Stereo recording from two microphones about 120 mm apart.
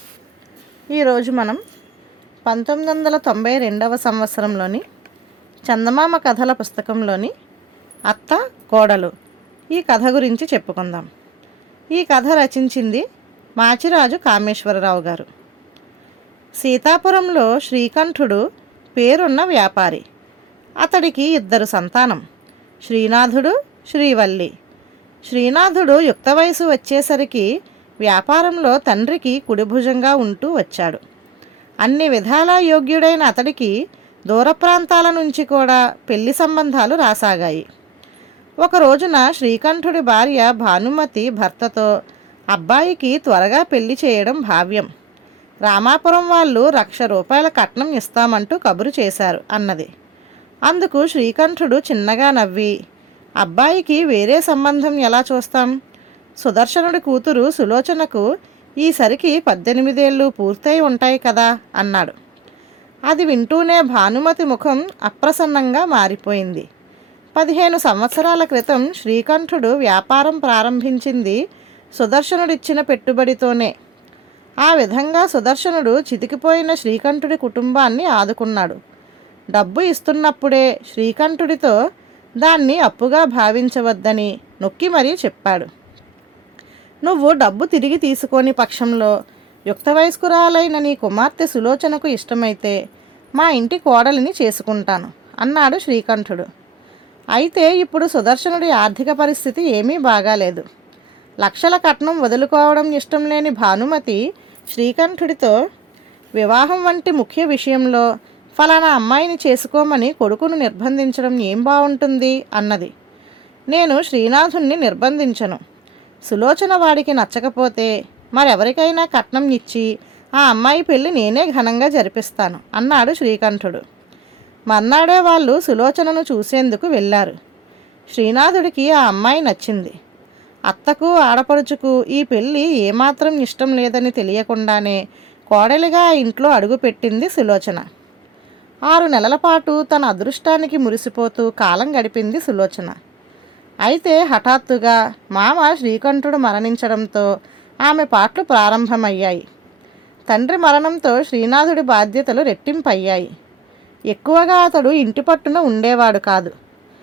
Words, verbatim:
ఈరోజు మనం పంతొమ్మిది వందల తొంభై రెండవ సంవత్సరంలోని చందమామ కథల పుస్తకంలోని అత్త కోడలు ఈ కథ గురించి చెప్పుకుందాం. ఈ కథ రచించింది మాచిరాజు కామేశ్వరరావు గారు. సీతాపురంలో శ్రీకంఠుడు పేరున్న వ్యాపారి. అతడికి ఇద్దరు సంతానం, శ్రీనాథుడు, శ్రీవల్లి. శ్రీనాథుడు యుక్త వయసు వచ్చేసరికి వ్యాపారంలో తండ్రికి కుడిభుజంగా ఉంటూ వచ్చాడు. అన్ని విధాలా యోగ్యుడైన అతడికి దూర ప్రాంతాల నుంచి కూడా పెళ్లి సంబంధాలు రాసాగాయి. ఒక రోజున శ్రీకంఠుడి భార్య భానుమతి భర్తతో, అబ్బాయికి త్వరగా పెళ్లి చేయడం భావ్యం, రామాపురం వాళ్ళు లక్ష రూపాయల కట్నం ఇస్తామంటూ కబురు చేశారు అన్నది. అందుకు శ్రీకంఠుడు చిన్నగా నవ్వి, అబ్బాయికి వేరే సంబంధం ఎలా చూస్తాం, సుదర్శనుడి కూతురు సులోచనకు ఈసరికి పద్దెనిమిదేళ్ళు పూర్తయి ఉంటాయి కదా అన్నాడు. అది వింటూనే భానుమతి ముఖం అప్రసన్నంగా మారిపోయింది. పదిహేను సంవత్సరాల క్రితం శ్రీకంఠుడు వ్యాపారం ప్రారంభించింది సుదర్శనుడిచ్చిన పెట్టుబడితోనే. ఆ విధంగా సుదర్శనుడు చితికిపోయిన శ్రీకంఠుడి కుటుంబాన్ని ఆదుకున్నాడు. డబ్బు ఇస్తున్నప్పుడే శ్రీకంఠుడితో దాన్ని అప్పుగా భావించవద్దని నొక్కి మరీ చెప్పాడు. నువ్వు డబ్బు తిరిగి తీసుకోని పక్షంలో యుక్త వయస్కురాలైన నీ కుమార్తె సులోచనకు ఇష్టమైతే మా ఇంటి కోడలిని చేసుకుంటాను అన్నాడు శ్రీకంఠుడు. అయితే ఇప్పుడు సుదర్శనుడి ఆర్థిక పరిస్థితి ఏమీ బాగాలేదు. లక్షల కట్నం వదులుకోవడం ఇష్టం లేని భానుమతి శ్రీకంఠుడితో, వివాహం వంటి ముఖ్య విషయంలో ఫలానా అమ్మాయిని చేసుకోమని కొడుకును నిర్బంధించడం ఏం బాగుంటుంది అన్నది. నేను శ్రీనాథుణ్ణి నిర్బంధించను. సులోచన వాడికి నచ్చకపోతే మరెవరికైనా కట్నం ఇచ్చి ఆ అమ్మాయి పెళ్లి నేనే ఘనంగా జరిపిస్తాను అన్నాడు శ్రీకంఠుడు. మర్నాడే వాళ్ళు సులోచనను చూసేందుకు వెళ్ళారు. శ్రీనాథుడికి ఆ అమ్మాయి నచ్చింది. అత్తకు ఆడపడుచుకు ఈ పెళ్ళి ఏమాత్రం ఇష్టం లేదని తెలియకుండానే కోడలిగా ఆ ఇంట్లో అడుగుపెట్టింది సులోచన. ఆరు నెలల పాటు తన అదృష్టానికి మురిసిపోతూ కాలం గడిపింది సులోచన. అయితే హఠాత్తుగా మామ శ్రీకంఠుడు మరణించడంతో ఆమె పాటలు ప్రారంభమయ్యాయి. తండ్రి మరణంతో శ్రీనాథుడి బాధ్యతలు రెట్టింపయ్యాయి. ఎక్కువగా అతడు ఇంటి పట్టున ఉండేవాడు కాదు.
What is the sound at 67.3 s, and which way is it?
Speech, 60° right (ahead or behind).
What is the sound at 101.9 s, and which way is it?
Speech, 30° right (ahead or behind).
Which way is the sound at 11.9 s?
65° right (ahead or behind).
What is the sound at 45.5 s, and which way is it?
Speech, 65° right (ahead or behind).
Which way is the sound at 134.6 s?
60° right (ahead or behind).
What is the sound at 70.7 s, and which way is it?
Speech, 50° right (ahead or behind).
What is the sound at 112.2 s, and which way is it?
Speech, 55° right (ahead or behind).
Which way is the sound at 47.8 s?
60° right (ahead or behind).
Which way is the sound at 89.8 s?
50° right (ahead or behind).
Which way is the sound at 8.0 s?
60° right (ahead or behind).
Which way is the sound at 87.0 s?
50° right (ahead or behind).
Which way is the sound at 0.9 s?
30° right (ahead or behind).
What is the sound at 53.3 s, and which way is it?
Speech, 80° right.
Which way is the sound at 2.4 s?
45° right (ahead or behind).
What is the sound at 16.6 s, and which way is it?
Speech, 70° right (ahead or behind).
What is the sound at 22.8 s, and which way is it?
A woman's voice, 60° right (ahead or behind).